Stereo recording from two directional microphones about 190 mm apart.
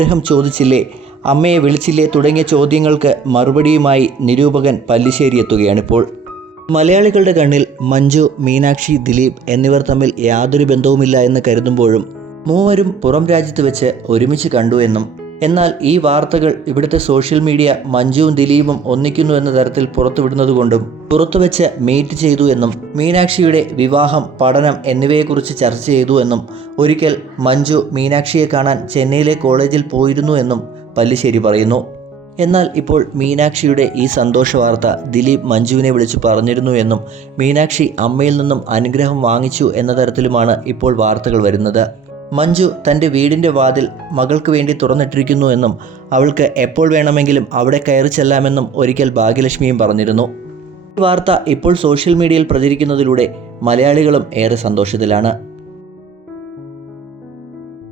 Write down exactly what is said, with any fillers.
അദ്ദേഹം ചോദിച്ചില്ലേ, അമ്മയെ വിളിച്ചില്ലേ തുടങ്ങിയ ചോദ്യങ്ങൾക്ക് മറുപടിയുമായി നിരൂപകൻ പല്ലിശ്ശേരി എത്തുകയാണിപ്പോൾ. മലയാളികളുടെ കണ്ണിൽ മഞ്ജു, മീനാക്ഷി, ദിലീപ് എന്നിവർ തമ്മിൽ യാതൊരു ബന്ധവുമില്ല എന്ന് കരുതുമ്പോഴും മൂവരും പുറം രാജ്യത്ത് വെച്ച് ഒരുമിച്ച് കണ്ടു എന്നും, എന്നാൽ ഈ വാർത്തകൾ ഇവിടുത്തെ സോഷ്യൽ മീഡിയ മഞ്ജുവും ദിലീപും ഒന്നിക്കുന്നു എന്ന തരത്തിൽ പുറത്തുവിടുന്നതുകൊണ്ടും പുറത്തുവെച്ച് മീറ്റ് ചെയ്തു എന്നും മീനാക്ഷിയുടെ വിവാഹം, പഠനം എന്നിവയെക്കുറിച്ച് ചർച്ച ചെയ്തു എന്നും ഒരിക്കൽ മഞ്ജു മീനാക്ഷിയെ കാണാൻ ചെന്നൈയിലെ കോളേജിൽ പോയിരുന്നു എന്നും പല്ലിശ്ശേരി പറയുന്നു. എന്നാൽ ഇപ്പോൾ മീനാക്ഷിയുടെ ഈ സന്തോഷ വാർത്ത ദിലീപ് മഞ്ജുവിനെ വിളിച്ചു പറഞ്ഞിരുന്നു എന്നും മീനാക്ഷി അമ്മയിൽ നിന്നും അനുഗ്രഹം വാങ്ങിച്ചു എന്ന തരത്തിലുമാണ് ഇപ്പോൾ വാർത്തകൾ വരുന്നത്. മഞ്ജു തൻ്റെ വീടിൻ്റെ വാതിൽ മകൾക്ക് വേണ്ടി തുറന്നിട്ടിരിക്കുന്നു എന്നും അവൾക്ക് എപ്പോൾ വേണമെങ്കിലും അവിടെ കയറി ചെല്ലാമെന്നും ഒരിക്കൽ ഭാഗ്യലക്ഷ്മിയും പറഞ്ഞിരുന്നു. ഈ വാർത്ത ഇപ്പോൾ സോഷ്യൽ മീഡിയയിൽ പ്രചരിക്കുന്നതിലൂടെ മലയാളികളും ഏറെ സന്തോഷത്തിലാണ്.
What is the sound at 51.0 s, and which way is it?
Speech, 30° right (ahead or behind).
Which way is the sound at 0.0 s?
30° right (ahead or behind).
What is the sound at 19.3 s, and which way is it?
Speech, 35° right (ahead or behind).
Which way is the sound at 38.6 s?
35° right (ahead or behind).